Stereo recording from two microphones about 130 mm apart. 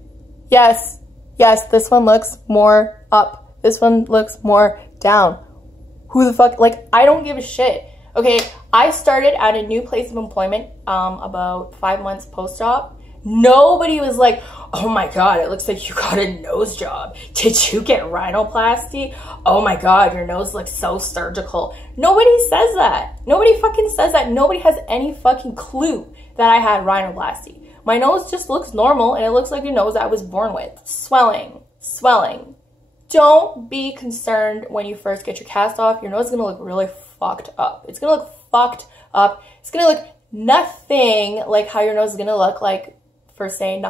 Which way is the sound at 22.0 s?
10° left (ahead or behind).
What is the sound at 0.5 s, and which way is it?
A woman's voice, 20° left (ahead or behind).